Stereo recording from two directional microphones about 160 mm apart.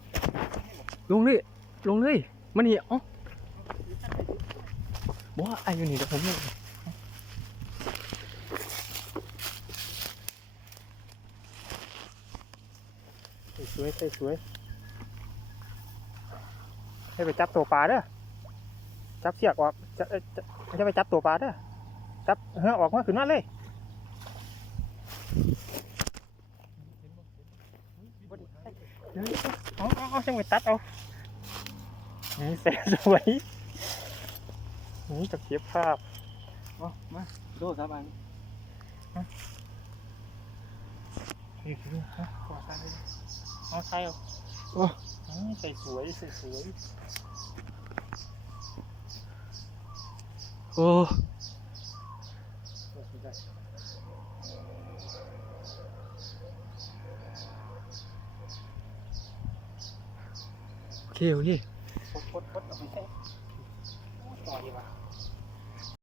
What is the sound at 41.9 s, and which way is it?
Speech, 30° right (ahead or behind).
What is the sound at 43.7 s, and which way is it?
Speech, 40° right (ahead or behind).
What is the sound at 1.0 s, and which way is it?
Speech, 15° right (ahead or behind).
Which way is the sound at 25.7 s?
60° left (ahead or behind).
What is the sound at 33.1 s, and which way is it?
Zipper, 15° left (ahead or behind).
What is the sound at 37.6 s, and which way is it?
Speech, 30° left (ahead or behind).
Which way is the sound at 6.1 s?
10° right (ahead or behind).